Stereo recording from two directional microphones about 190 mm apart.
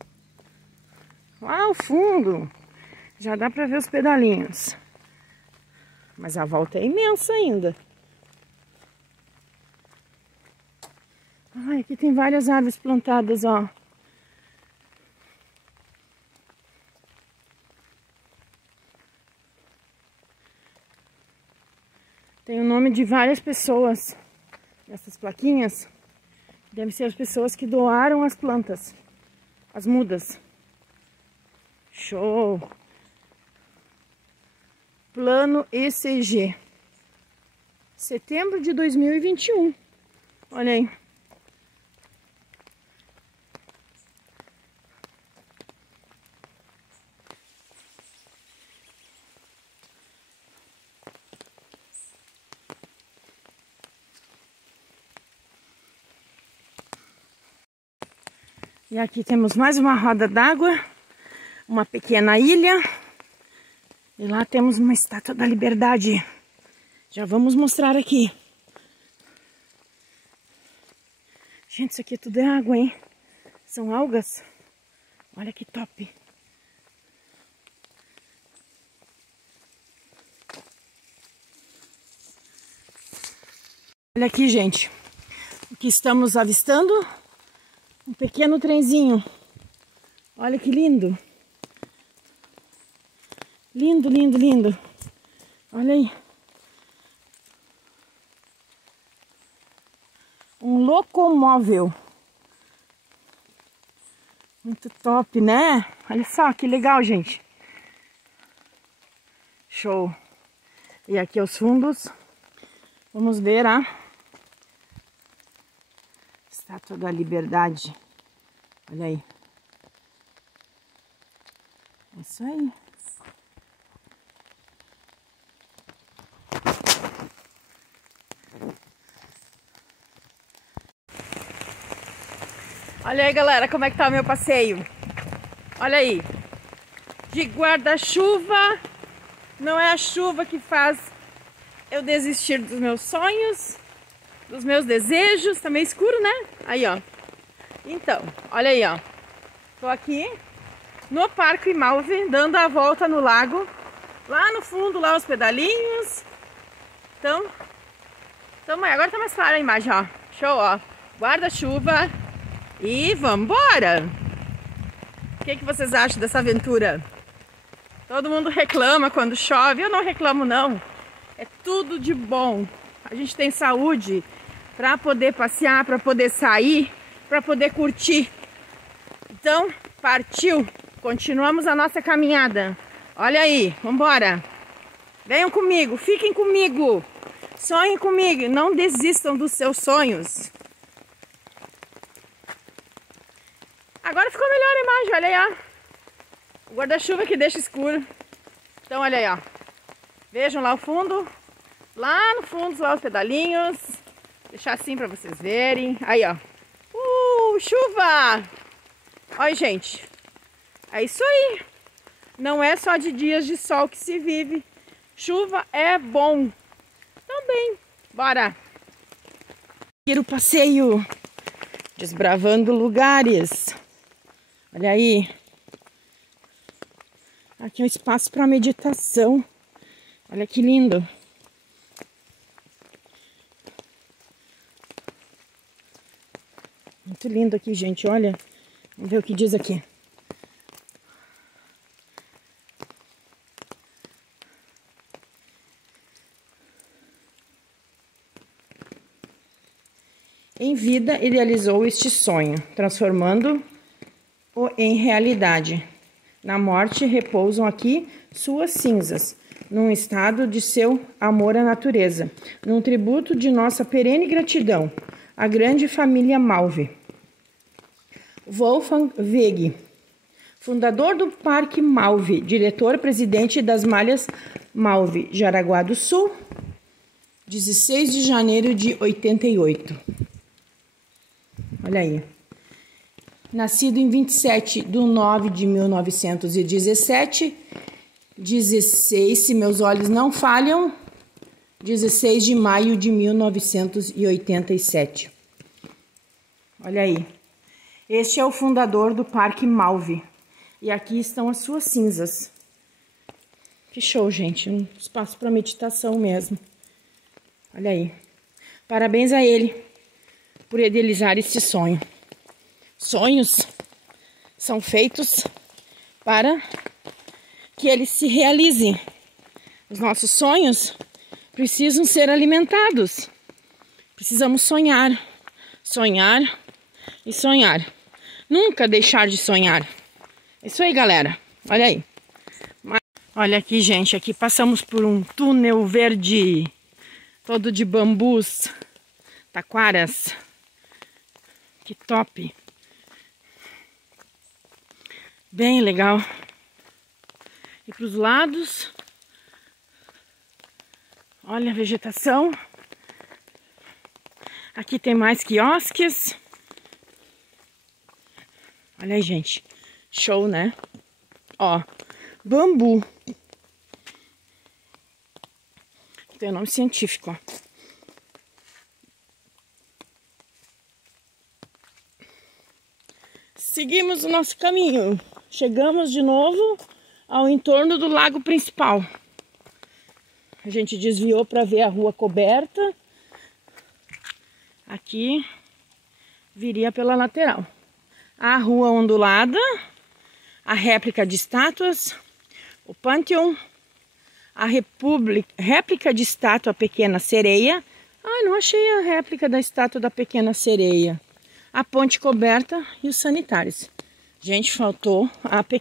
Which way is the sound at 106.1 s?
10° right (ahead or behind).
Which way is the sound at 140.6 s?
5° left (ahead or behind).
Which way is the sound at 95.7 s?
25° right (ahead or behind).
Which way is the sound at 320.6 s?
35° right (ahead or behind).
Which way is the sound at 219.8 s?
25° right (ahead or behind).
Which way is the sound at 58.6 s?
15° right (ahead or behind).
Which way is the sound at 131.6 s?
50° right (ahead or behind).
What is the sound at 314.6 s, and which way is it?
A woman's voice, 20° right (ahead or behind).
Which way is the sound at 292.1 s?
25° right (ahead or behind).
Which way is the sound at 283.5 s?
20° right (ahead or behind).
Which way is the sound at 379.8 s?
25° right (ahead or behind).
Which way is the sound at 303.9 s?
20° right (ahead or behind).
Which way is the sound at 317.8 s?
25° right (ahead or behind).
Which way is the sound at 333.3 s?
5° right (ahead or behind).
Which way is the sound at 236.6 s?
35° right (ahead or behind).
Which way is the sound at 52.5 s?
20° right (ahead or behind).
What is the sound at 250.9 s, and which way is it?
A woman's voice, 20° right (ahead or behind).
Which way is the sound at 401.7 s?
10° right (ahead or behind).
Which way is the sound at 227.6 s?
25° right (ahead or behind).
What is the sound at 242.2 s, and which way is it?
Rain on surface, 20° right (ahead or behind).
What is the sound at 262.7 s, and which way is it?
A woman's voice, 20° right (ahead or behind).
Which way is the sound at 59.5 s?
15° right (ahead or behind).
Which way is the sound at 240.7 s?
40° right (ahead or behind).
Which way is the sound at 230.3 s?
20° right (ahead or behind).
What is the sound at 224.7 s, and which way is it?
Speech, 20° right (ahead or behind).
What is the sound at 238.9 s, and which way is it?
Speech, 30° right (ahead or behind).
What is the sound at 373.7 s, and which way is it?
Speech, 20° right (ahead or behind).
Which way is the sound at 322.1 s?
15° right (ahead or behind).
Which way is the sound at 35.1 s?
10° right (ahead or behind).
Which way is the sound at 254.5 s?
20° right (ahead or behind).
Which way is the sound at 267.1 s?
35° right (ahead or behind).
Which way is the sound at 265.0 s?
10° right (ahead or behind).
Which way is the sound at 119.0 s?
20° right (ahead or behind).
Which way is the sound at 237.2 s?
15° right (ahead or behind).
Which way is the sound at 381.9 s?
30° right (ahead or behind).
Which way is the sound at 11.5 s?
10° right (ahead or behind).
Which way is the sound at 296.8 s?
15° right (ahead or behind).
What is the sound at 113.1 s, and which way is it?
Speech, 25° right (ahead or behind).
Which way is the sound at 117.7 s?
30° right (ahead or behind).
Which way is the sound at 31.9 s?
10° right (ahead or behind).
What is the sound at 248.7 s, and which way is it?
Rain on surface, 55° right (ahead or behind).